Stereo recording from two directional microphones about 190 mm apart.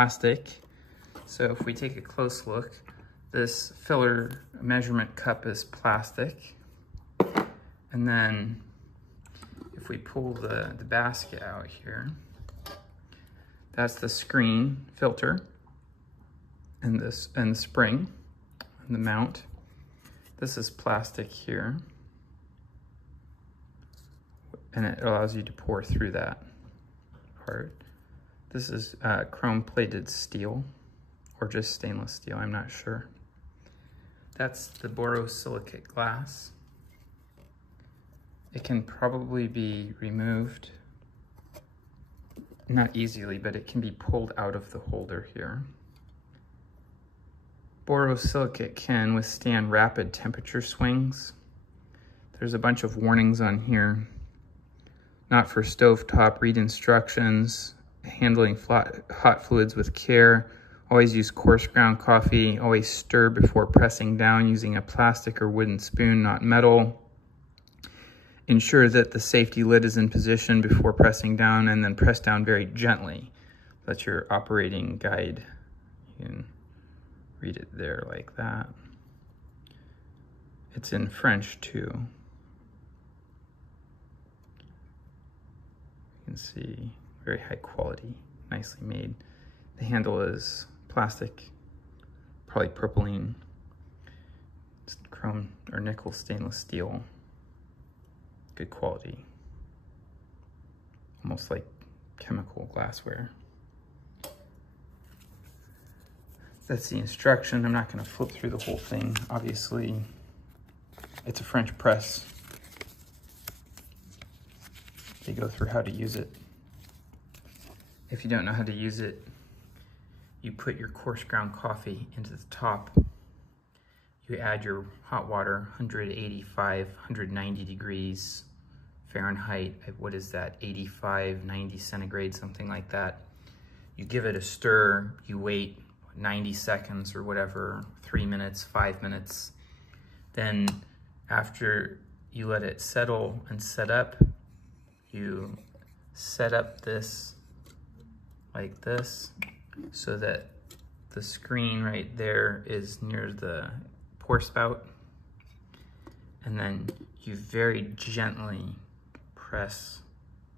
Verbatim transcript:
plastic. So if we take a close look, this filler measurement cup is plastic. And then if we pull the, the basket out here, that's the screen filter and this and the spring and the mount. This is plastic here, and it allows you to pour through that part. This is uh, chrome plated steel, or just stainless steel, I'm not sure. That's the borosilicate glass. It can probably be removed, not easily, but it can be pulled out of the holder here. Borosilicate can withstand rapid temperature swings. There's a bunch of warnings on here. Not for stovetop, read instructions, handling hot fluids with care, always use coarse ground coffee, always stir before pressing down using a plastic or wooden spoon, not metal. Ensure that the safety lid is in position before pressing down, and then press down very gently. That's your operating guide. You can read it there like that. It's in French too. You can see very high quality, nicely made. The handle is plastic, polypropylene, it's chrome or nickel stainless steel. Good quality, almost like chemical glassware. That's the instruction. I'm not going to flip through the whole thing. Obviously, it's a French press. They go through how to use it. If you don't know how to use it, you put your coarse ground coffee into the top. You add your hot water, one eighty-five, one ninety degrees Fahrenheit. What is that? eighty-five, ninety centigrade, something like that. You give it a stir. You wait ninety seconds or whatever, three minutes, five minutes. Then after you let it settle and set up, you set up this like this so that the screen right there is near the pour spout, and then you very gently press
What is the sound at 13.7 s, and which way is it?
Speech, 15° left (ahead or behind).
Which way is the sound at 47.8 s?
10° left (ahead or behind).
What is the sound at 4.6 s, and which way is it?
Speech, 15° left (ahead or behind).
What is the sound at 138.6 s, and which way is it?
Speech, 15° left (ahead or behind).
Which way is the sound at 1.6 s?
15° left (ahead or behind).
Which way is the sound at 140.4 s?
Centre (ahead or behind).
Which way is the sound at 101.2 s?
10° left (ahead or behind).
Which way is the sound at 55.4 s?
20° left (ahead or behind).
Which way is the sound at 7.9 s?
15° left (ahead or behind).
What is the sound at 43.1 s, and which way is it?
Speech, 10° left (ahead or behind).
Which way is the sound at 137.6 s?
Centre (ahead or behind).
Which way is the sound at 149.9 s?
15° left (ahead or behind).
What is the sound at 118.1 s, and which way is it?
Speech, 15° left (ahead or behind).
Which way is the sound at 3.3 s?
15° left (ahead or behind).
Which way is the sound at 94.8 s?
10° left (ahead or behind).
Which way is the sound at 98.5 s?
10° left (ahead or behind).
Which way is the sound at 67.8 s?
15° left (ahead or behind).